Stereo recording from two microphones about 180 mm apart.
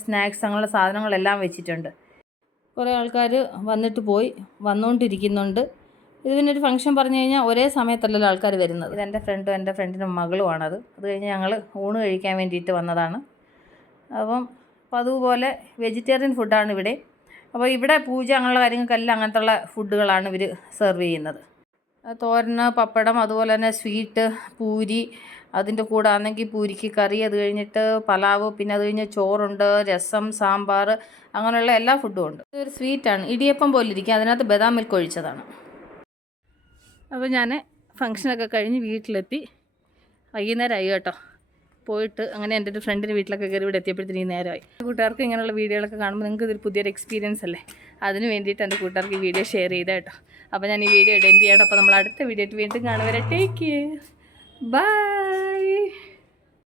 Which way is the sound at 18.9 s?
10° left (ahead or behind).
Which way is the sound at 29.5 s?
5° right (ahead or behind).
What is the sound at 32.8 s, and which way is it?
A woman's voice, centre (ahead or behind).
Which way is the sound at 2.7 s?
35° left (ahead or behind).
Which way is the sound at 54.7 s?
10° right (ahead or behind).